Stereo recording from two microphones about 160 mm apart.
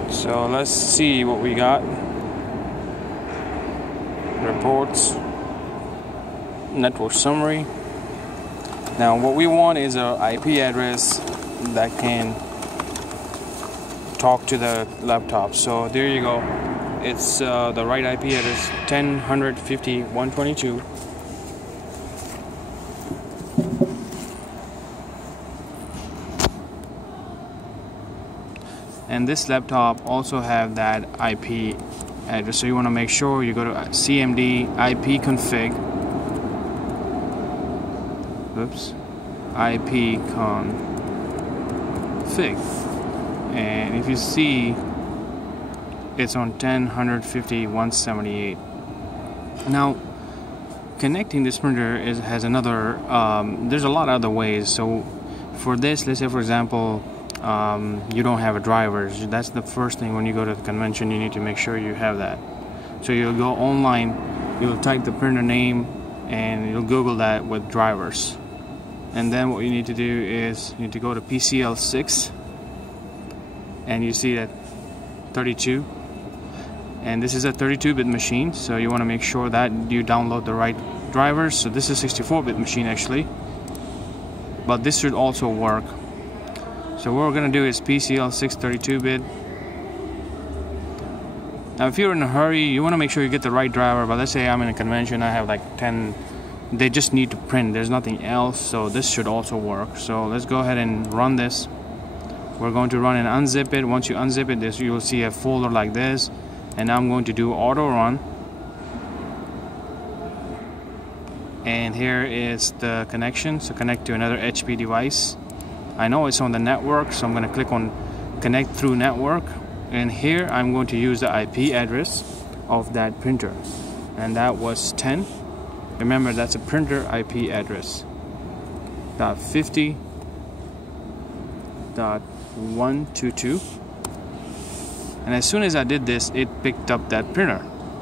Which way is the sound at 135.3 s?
Centre (ahead or behind).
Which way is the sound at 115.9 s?
Centre (ahead or behind).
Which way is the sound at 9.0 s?
15° right (ahead or behind).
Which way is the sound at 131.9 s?
15° right (ahead or behind).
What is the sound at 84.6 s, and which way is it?
Speech, centre (ahead or behind).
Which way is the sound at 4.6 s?
15° right (ahead or behind).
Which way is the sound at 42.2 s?
Centre (ahead or behind).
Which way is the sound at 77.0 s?
Centre (ahead or behind).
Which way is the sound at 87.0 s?
Centre (ahead or behind).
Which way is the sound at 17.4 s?
5° right (ahead or behind).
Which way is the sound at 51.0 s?
5° left (ahead or behind).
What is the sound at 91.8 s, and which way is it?
Speech, centre (ahead or behind).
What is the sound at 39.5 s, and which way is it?
Speech, centre (ahead or behind).